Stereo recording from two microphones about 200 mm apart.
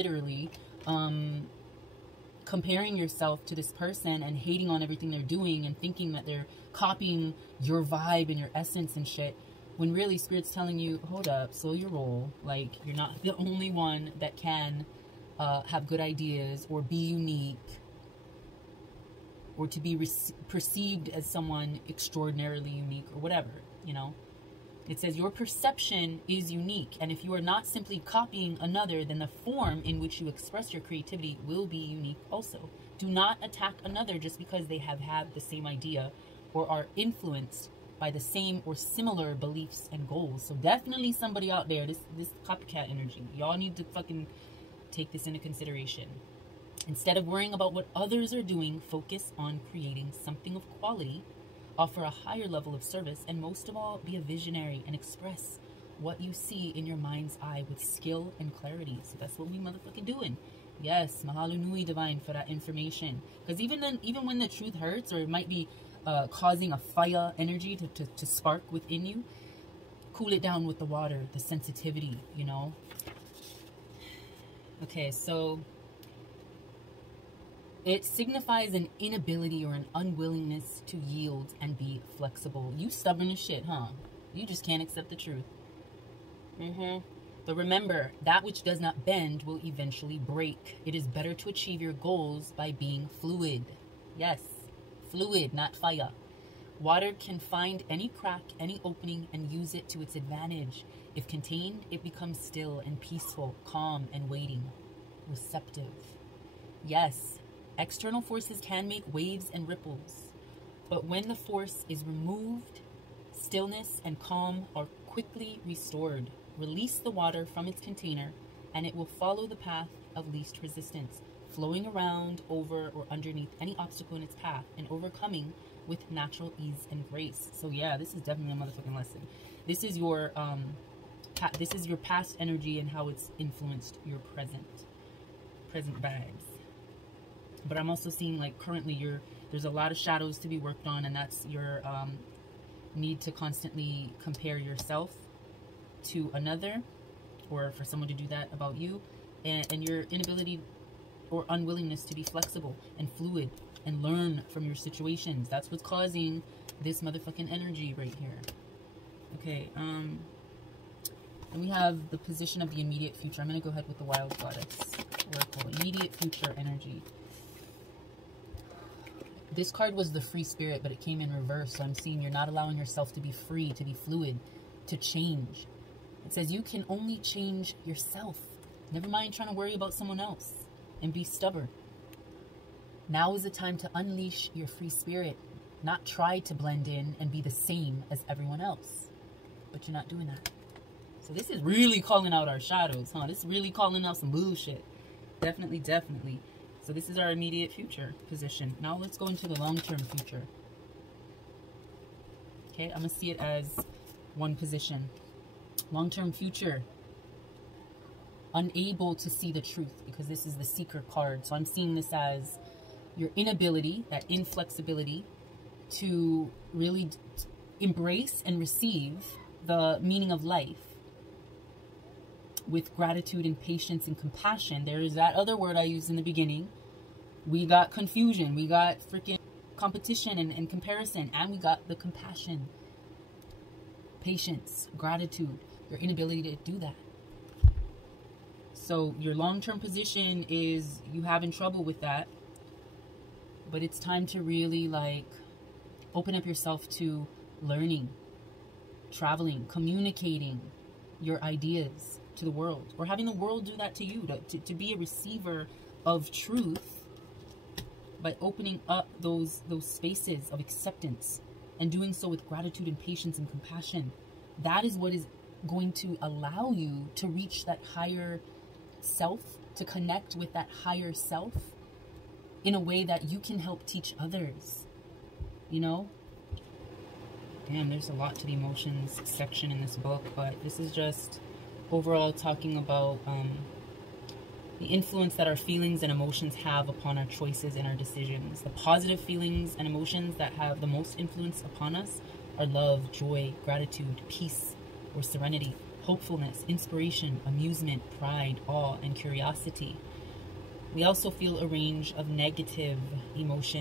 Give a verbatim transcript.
literally um, comparing yourself to this person and hating on everything they're doing and thinking that they're copying your vibe and your essence and shit, when really Spirit's telling you, hold up, slow your roll. Like, you're not the only one that can uh, have good ideas or be unique or to be perceived as someone extraordinarily unique or whatever, you know. It says your perception is unique, and if you are not simply copying another, then the form in which you express your creativity will be unique also. Do not attack another just because they have had the same idea or are influenced by the same or similar beliefs and goals. So definitely somebody out there, this, this copycat energy, y'all need to fucking take this into consideration. Instead of worrying about what others are doing, focus on creating something of quality, offer a higher level of service, and most of all, be a visionary and express what you see in your mind's eye with skill and clarity. So that's what we motherfucking doing. Yes, mahalo nui divine for that information. Because even then, even when the truth hurts, or it might be uh, causing a fire energy to, to, to spark within you, cool it down with the water, the sensitivity, you know. Okay, so it signifies an inability or an unwillingness to yield and be flexible. You stubborn as shit, huh? You just can't accept the truth. Mm-hmm. But remember, that which does not bend will eventually break. It is better to achieve your goals by being fluid. Yes, fluid, not fire. Water can find any crack, any opening, and use it to its advantage. If contained, it becomes still and peaceful, calm and waiting, receptive. Yes, external forces can make waves and ripples, but when the force is removed, stillness and calm are quickly restored. Release the water from its container, and it will follow the path of least resistance, flowing around, over, or underneath any obstacle in its path, and overcoming with natural ease and grace. So yeah, this is definitely a motherfucking lesson. This is your um, this is your past energy and how it's influenced your present, present vibes. But I'm also seeing, like, currently you're, there's a lot of shadows to be worked on, and that's your um, need to constantly compare yourself to another, or for someone to do that about you, and, and your inability or unwillingness to be flexible and fluid and learn from your situations. That's what's causing this motherfucking energy right here. Okay, um, and we have the position of the immediate future. I'm going to go ahead with the Wild Goddess Oracle. Immediate future energy. This card was the free spirit, but it came in reverse. So I'm seeing you're not allowing yourself to be free, to be fluid, to change. It says you can only change yourself. Never mind trying to worry about someone else and be stubborn. Now is the time to unleash your free spirit, not try to blend in and be the same as everyone else. But you're not doing that. So this is really calling out our shadows, huh? This is really calling out some bullshit. Definitely, definitely. So this is our immediate future position. Now let's go into the long-term future. Okay, I'm going to see it as one position. Long-term future. Unable to see the truth, because this is the seeker card. So I'm seeing this as your inability, that inflexibility, to really embrace and receive the meaning of life with gratitude and patience and compassion. There is that other word I used in the beginning. We got confusion, we got freaking competition and, and comparison, and we got the compassion, patience, gratitude, your inability to do that. So your long-term position is you having trouble with that. But it's time to really, like, open up yourself to learning, traveling, communicating your ideas to the world. Or having the world do that to you. To, to, to be a receiver of truth by opening up those, those spaces of acceptance. And doing so with gratitude and patience and compassion. That is what is going to allow you to reach that higher self. To connect with that higher self. In a way that you can help teach others, you know? Damn, there's a lot to the emotions section in this book, but this is just overall talking about um, the influence that our feelings and emotions have upon our choices and our decisions. The positive feelings and emotions that have the most influence upon us are love, joy, gratitude, peace, or serenity, hopefulness, inspiration, amusement, pride, awe, and curiosity. We also feel a range of negative emotions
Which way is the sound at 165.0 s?
10° right (ahead or behind).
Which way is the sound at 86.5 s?
30° right (ahead or behind).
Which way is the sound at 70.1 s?
25° right (ahead or behind).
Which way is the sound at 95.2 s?
25° right (ahead or behind).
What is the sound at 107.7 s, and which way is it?
Speech, 30° right (ahead or behind).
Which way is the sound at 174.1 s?
20° right (ahead or behind).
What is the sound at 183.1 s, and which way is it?
Speech, 20° right (ahead or behind).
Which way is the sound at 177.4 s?
20° right (ahead or behind).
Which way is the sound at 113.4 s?
25° right (ahead or behind).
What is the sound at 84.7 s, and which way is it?
Speech, 25° right (ahead or behind).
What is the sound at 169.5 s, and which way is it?
Speech, 25° right (ahead or behind).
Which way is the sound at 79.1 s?
30° right (ahead or behind).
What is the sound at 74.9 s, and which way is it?
Speech, 30° right (ahead or behind).